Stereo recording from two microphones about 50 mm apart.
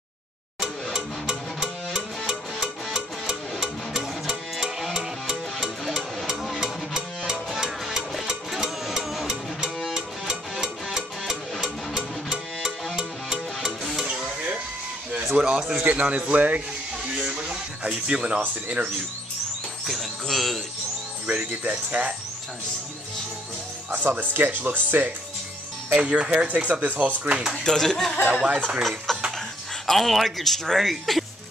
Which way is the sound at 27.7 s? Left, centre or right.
Centre.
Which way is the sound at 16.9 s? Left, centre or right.
Centre.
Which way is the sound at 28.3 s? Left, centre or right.
Centre.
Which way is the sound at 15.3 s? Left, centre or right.
Right.